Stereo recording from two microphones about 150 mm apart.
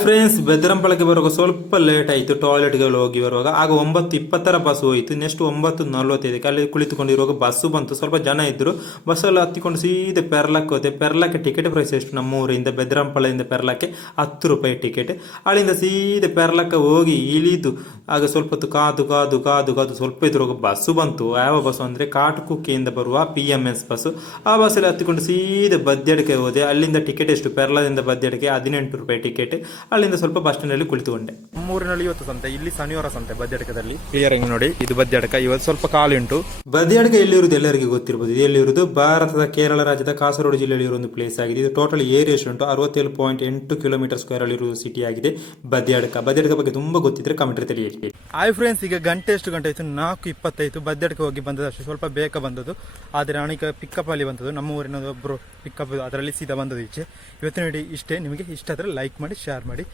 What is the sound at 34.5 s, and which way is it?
Speech, 10° right (ahead or behind).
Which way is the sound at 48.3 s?
10° right (ahead or behind).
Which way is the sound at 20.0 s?
25° left (ahead or behind).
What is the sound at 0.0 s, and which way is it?
A man's voice, 25° left (ahead or behind).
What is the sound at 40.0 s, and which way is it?
Speech, 30° left (ahead or behind).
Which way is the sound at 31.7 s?
10° right (ahead or behind).